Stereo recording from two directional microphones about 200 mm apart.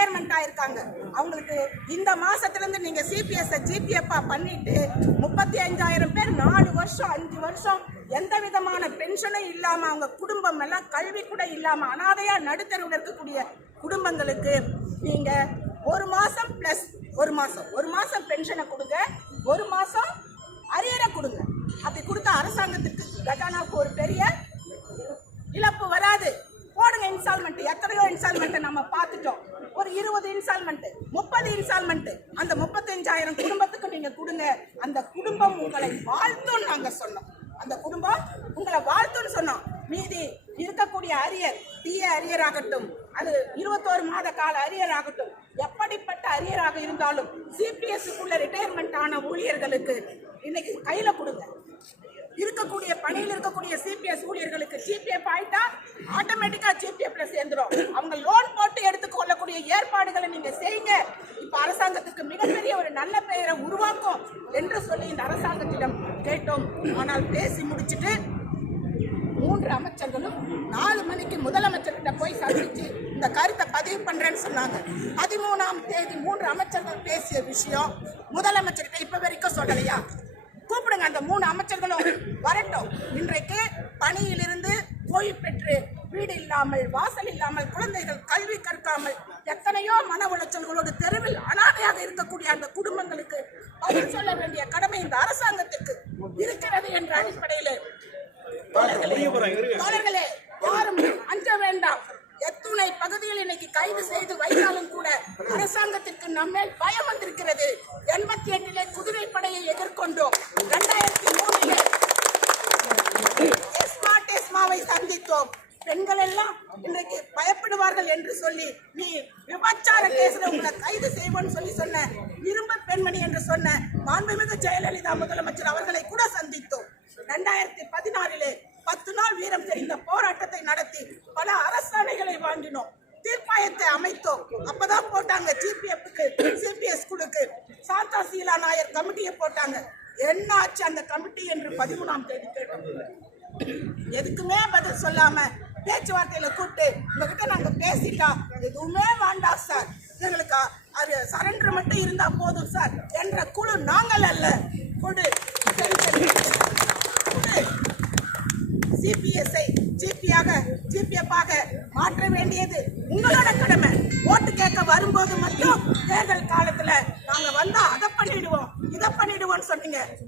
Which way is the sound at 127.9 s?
15° left (ahead or behind).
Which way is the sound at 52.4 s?
10° left (ahead or behind).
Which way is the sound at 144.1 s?
15° left (ahead or behind).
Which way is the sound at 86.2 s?
5° left (ahead or behind).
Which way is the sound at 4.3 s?
10° left (ahead or behind).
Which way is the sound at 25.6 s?
10° left (ahead or behind).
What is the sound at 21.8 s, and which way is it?
Speech, 10° left (ahead or behind).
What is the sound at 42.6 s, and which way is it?
A man's voice, 10° left (ahead or behind).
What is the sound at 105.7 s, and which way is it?
A woman's voice, 10° left (ahead or behind).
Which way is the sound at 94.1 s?
15° left (ahead or behind).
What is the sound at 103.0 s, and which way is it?
A woman's voice, 10° left (ahead or behind).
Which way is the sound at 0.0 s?
10° left (ahead or behind).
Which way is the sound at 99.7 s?
10° left (ahead or behind).